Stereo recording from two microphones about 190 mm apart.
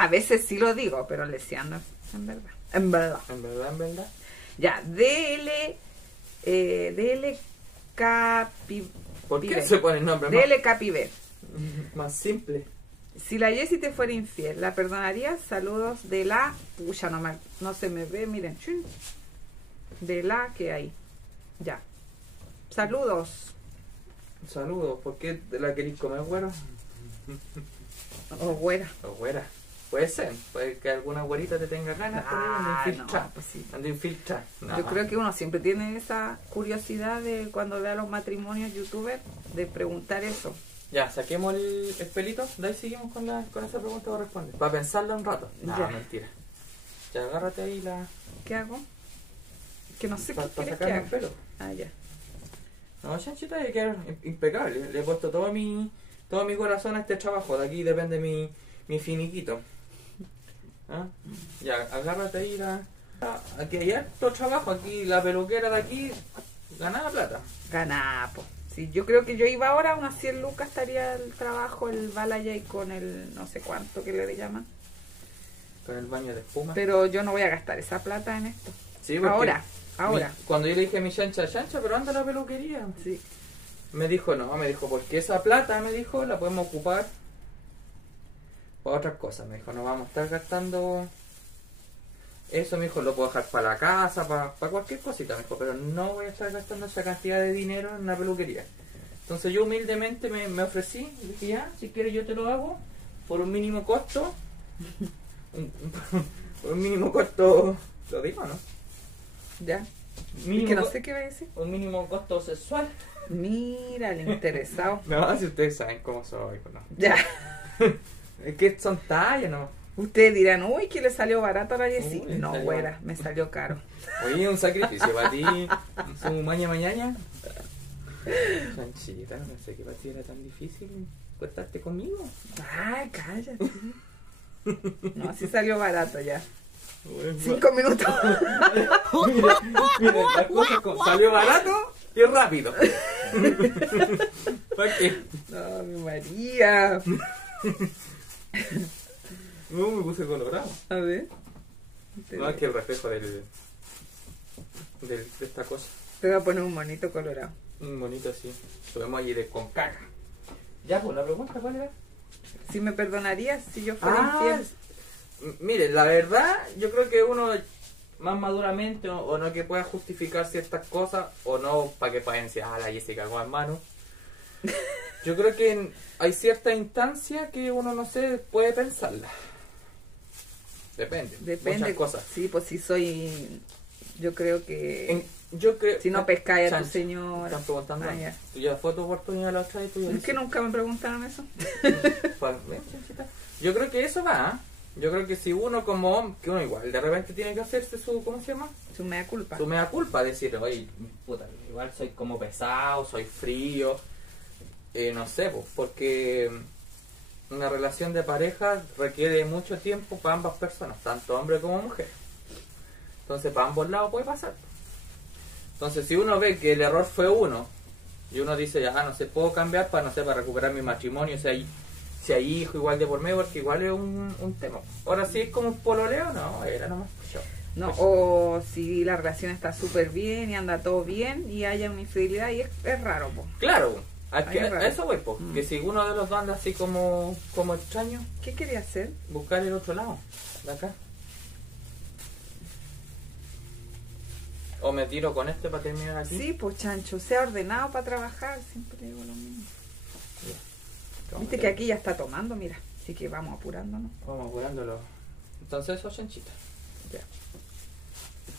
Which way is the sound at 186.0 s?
Centre (ahead or behind).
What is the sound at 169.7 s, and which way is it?
Speech, 20° left (ahead or behind).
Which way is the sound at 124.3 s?
20° left (ahead or behind).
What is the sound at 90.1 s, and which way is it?
Music, 15° left (ahead or behind).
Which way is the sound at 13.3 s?
5° left (ahead or behind).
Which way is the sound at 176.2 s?
20° left (ahead or behind).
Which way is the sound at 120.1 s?
Centre (ahead or behind).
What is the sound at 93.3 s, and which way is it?
Music, 15° left (ahead or behind).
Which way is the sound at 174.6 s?
Centre (ahead or behind).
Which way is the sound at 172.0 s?
15° left (ahead or behind).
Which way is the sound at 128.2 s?
Centre (ahead or behind).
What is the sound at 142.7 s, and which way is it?
Cough, centre (ahead or behind).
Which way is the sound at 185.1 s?
20° left (ahead or behind).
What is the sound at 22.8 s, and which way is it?
Speech, 5° left (ahead or behind).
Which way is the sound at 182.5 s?
Centre (ahead or behind).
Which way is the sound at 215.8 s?
15° left (ahead or behind).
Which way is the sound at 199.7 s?
20° left (ahead or behind).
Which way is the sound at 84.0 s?
10° left (ahead or behind).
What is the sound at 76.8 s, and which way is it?
Speech, centre (ahead or behind).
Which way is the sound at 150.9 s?
Centre (ahead or behind).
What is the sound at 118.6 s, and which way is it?
Speech, 15° left (ahead or behind).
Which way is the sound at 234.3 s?
5° left (ahead or behind).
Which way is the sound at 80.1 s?
20° left (ahead or behind).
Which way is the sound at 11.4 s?
15° left (ahead or behind).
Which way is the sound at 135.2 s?
Centre (ahead or behind).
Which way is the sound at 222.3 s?
10° left (ahead or behind).